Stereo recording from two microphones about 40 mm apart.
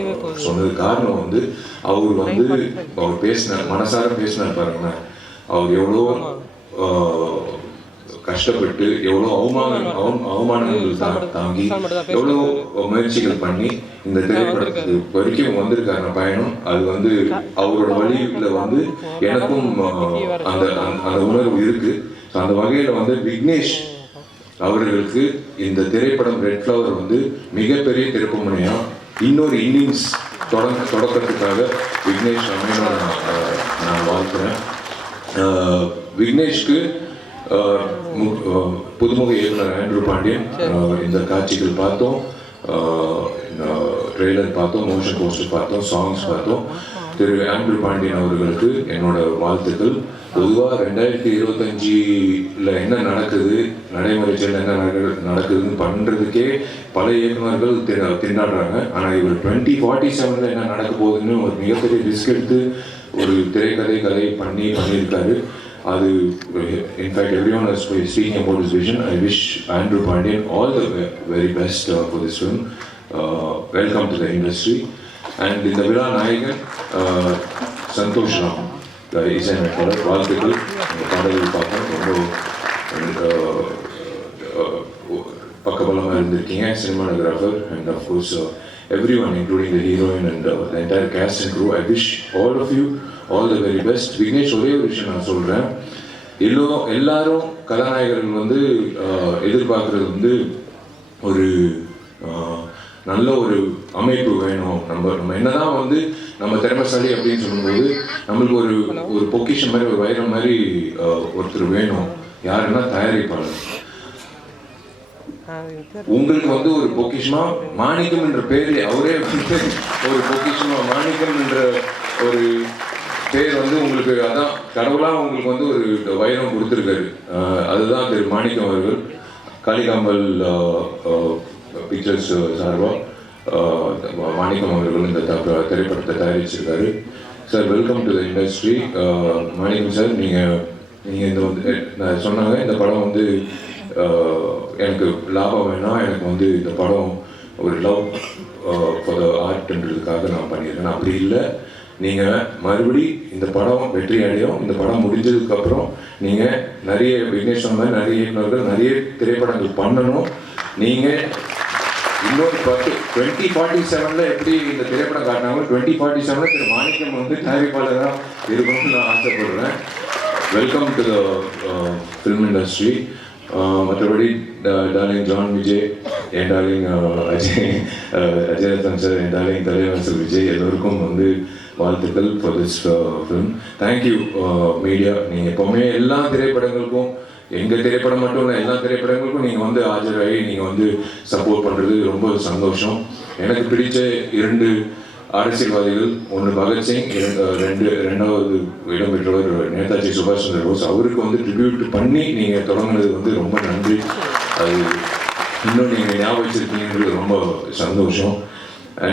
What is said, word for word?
சொன்னது காரணம் வந்து அவர் வந்து அவர் பேசினார், மனசார பேசினார் பாருங்களேன். அவர் எவ்வளோ கஷ்டப்பட்டு எவ்வளோ அவமான அவமானங்கள் தான் தாங்கி எவ்வளோ முயற்சிகள் பண்ணி இந்த திரைப்படத்துக்கு வரைக்கும் வந்திருக்காங்க பயணம். அது வந்து அவரோட வழியில் வந்து எனக்கும் அந்த அந்த உணர்வு இருக்கு. அந்த வகையில் வந்து விக்னேஷ் அவர்களுக்கு இந்த திரைப்படம் ரெட் ஃப்ளவர் வந்து மிகப்பெரிய திருப்புமுனையா இன்னொரு இன்னிங்ஸ் தொடங்க தொடக்கத்துக்காக விக்னேஷ் அமையனோட நான் வாழ்த்துறேன். விக்னேஷ்க்கு புதுமுக இயக்குனர் ஆண்ட்ரூ பாண்டியன் இந்த காட்சிகள் பார்த்தோம், ட்ரெய்லர் பார்த்தோம், மோஷன் போஸ்டர் பார்த்தோம், சாங்ஸ் பார்த்தோம். திரு ஆண்ட்ரூ பாண்டியன் அவர்களுக்கு என்னோட வாழ்த்துக்கள். பொதுவாக ரெண்டாயிரத்தி இருபத்தஞ்சில் என்ன நடக்குது, நடைமுறையில் என்ன நடக்குதுன்னு பண்ணுறதுக்கே பல இயக்குநர்கள் திண்டாடுறாங்க. ஆனால் இவர் டுவெண்ட்டி ஃபார்ட்டி செவனில் என்ன நடக்க போகுதுன்னு ஒரு மிகப்பெரிய ரிஸ்க் எடுத்து ஒரு திரைக்கதை கதை பண்ணி பண்ணியிருக்காரு. அது in fact every one is speaking about this vision. I wish Andrew Pandian all the very best for this film. Welcome to the industry. And இந்த விழா நாயகன் சந்தோஷ் ராம் இசையமைப்பாளர், வாழ்த்துக்கள். இந்த பாடல்கள் பார்க்க ரொம்ப பக்கபலமாக இருந்திருக்கீங்க. Cinematographer and of course every one including the heroine and the entire caste and crew. I wish all of you all the very best. Vignesh, ஒரே ஒரு விஷயம் நான் சொல்கிறேன். எல்லோ எல்லாரும் கதாநாயகர்கள் வந்து எதிர்பார்க்குறது வந்து ஒரு நல்ல ஒரு அமைப்பு வேணும். நம்ம நம்ம என்னதான் வந்து நம்ம திறமைசாலி அப்படின்னு சொல்லும்போது நம்மளுக்கு ஒரு ஒரு பொக்கிஷன் மாதிரி ஒரு வைரம் மாதிரி ஒருத்தர் வேணும். யாருன்னா தயாரிப்பாளர். உங்களுக்கு வந்து ஒரு பொக்கிஷமா மாணிக்கம் என்ற பேர், அவரே வந்து ஒரு பொக்கிஷமா மாணிக்கம் என்ற ஒரு பேர் வந்து உங்களுக்கு அதான் கடவுளாக உங்களுக்கு வந்து ஒரு வைரம் கொடுத்துருக்காரு. அதுதான் திரு மாணிக்கம் அவர்கள். காளிகாம்பல் பிக்சர்ஸ் சார்பாக மாணிக்கம் அவர்கள் இந்த திரைப்படத்தை தயாரிச்சிருக்காரு. Sir, welcome to the industry. Manickam sir, நீங்கள் நீங்கள் இந்த வந்து நான் சொன்னாங்க இந்த படம் வந்து எனக்கு லாபம் வேணாம், எனக்கு வந்து இந்த படம் ஒரு லவ் ஃபார் த ஆர்ட்ன்றதுக்காக நான் பண்ணிடுறேன். அப்படி இல்லை, நீங்கள் மறுபடி இந்த படம் வெற்றி அடையும். இந்த படம் முடிஞ்சதுக்கப்புறம் நீங்கள் நிறைய விக்னேஷ் மாதிரி நிறைய இயக்குநர்கள் நிறைய திரைப்படங்கள் பண்ணணும். நீங்கள் இன்னொரு பத்து டுவெண்ட்டி ஃபார்ட்டி செவனில் எப்படி இந்த திரைப்படம் காட்டினாலும் டுவெண்ட்டி ஃபார்ட்டி செவனில் திரு மாணிக்கம் வந்து தயாரிப்பாளராக இருக்கணும்னு நான் ஆசைப்படுறேன். Welcome to the film industry. மற்றபடி டார்லிங் ஜான் விஜய், என் டார்லிங் அஜய் அஜயரத்னம் சார், என் டார்லிங் தலைவாசல் விஜய், எல்லோருக்கும் வந்து வாழ்த்துக்கள் for this film. Thank you media. நீங்கள் எப்போவுமே எல்லா திரைப்படங்களுக்கும், எங்கள் திரைப்படம் மட்டும் இல்லை எல்லா திரைப்படங்களுக்கும் நீங்கள் வந்து ஆஜராகி நீங்கள் வந்து சப்போர்ட் பண்ணுறது ரொம்ப சந்தோஷம். எனக்கு பிடிச்ச இரண்டு அரசியல்வாதிகள், ஒன்று பகத்சிங், ரெண்டு ரெண்டாவது இடம் பெற்றவர் நேதாஜி சுபாஷ் சந்திர போஸ். அவருக்கு வந்து ட்ரிபியூட் பண்ணி நீங்கள் தொடங்கினது வந்து ரொம்ப நன்றி. அது இன்னும் நீங்கள் ஞாபகம் வச்சிருக்கீங்கிறது ரொம்ப சந்தோஷம்.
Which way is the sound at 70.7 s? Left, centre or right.
Centre.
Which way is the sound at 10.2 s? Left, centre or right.
Centre.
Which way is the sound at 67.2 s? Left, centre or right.
Centre.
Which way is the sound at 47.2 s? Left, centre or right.
Centre.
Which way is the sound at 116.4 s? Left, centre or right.
Centre.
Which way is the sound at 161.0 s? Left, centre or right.
Centre.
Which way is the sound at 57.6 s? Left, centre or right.
Centre.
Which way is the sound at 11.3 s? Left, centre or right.
Centre.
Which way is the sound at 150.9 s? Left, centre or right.
Centre.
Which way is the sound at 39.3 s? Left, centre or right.
Centre.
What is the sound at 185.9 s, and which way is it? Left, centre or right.
A man's voice, centre.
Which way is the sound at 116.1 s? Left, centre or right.
Centre.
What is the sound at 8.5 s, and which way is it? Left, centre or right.
A man's voice, centre.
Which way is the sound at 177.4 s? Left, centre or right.
Centre.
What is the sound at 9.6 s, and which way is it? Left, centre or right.
A man's voice, left.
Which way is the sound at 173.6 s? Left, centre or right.
Centre.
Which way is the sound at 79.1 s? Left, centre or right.
Centre.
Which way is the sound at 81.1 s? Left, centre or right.
Centre.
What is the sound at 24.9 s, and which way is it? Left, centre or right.
A man's voice, centre.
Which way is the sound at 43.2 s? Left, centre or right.
Centre.